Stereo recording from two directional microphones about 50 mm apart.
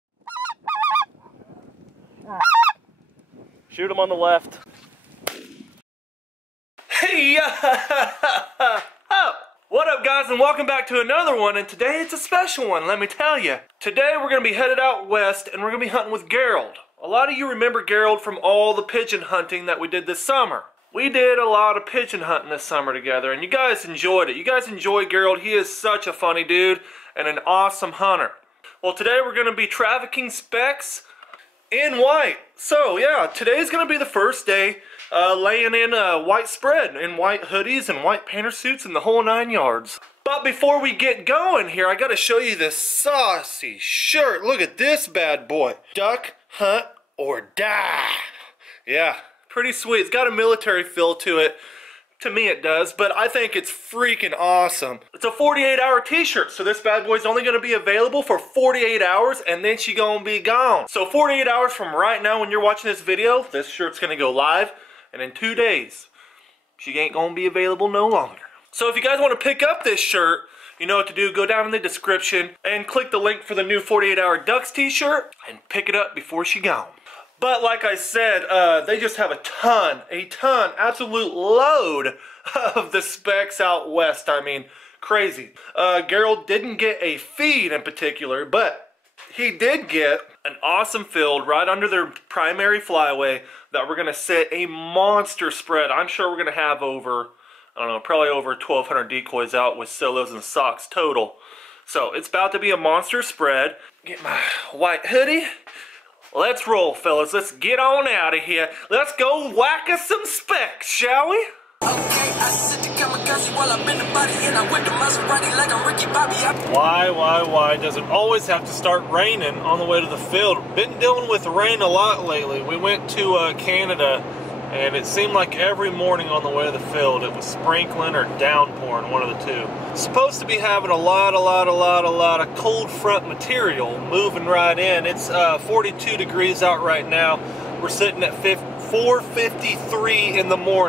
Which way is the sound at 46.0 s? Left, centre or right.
Centre.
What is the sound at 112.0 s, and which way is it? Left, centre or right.
Vehicle, right.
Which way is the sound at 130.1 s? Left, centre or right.
Centre.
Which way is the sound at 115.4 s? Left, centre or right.
Right.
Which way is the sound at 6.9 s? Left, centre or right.
Centre.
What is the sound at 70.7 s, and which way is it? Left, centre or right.
Speech, centre.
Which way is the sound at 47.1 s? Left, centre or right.
Centre.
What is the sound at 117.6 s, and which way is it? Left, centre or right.
Speech, centre.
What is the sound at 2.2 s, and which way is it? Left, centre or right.
Goose, right.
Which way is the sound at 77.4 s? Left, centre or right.
Centre.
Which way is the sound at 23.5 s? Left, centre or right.
Centre.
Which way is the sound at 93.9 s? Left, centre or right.
Centre.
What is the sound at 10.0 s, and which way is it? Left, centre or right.
Speech, centre.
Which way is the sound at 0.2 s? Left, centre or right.
Right.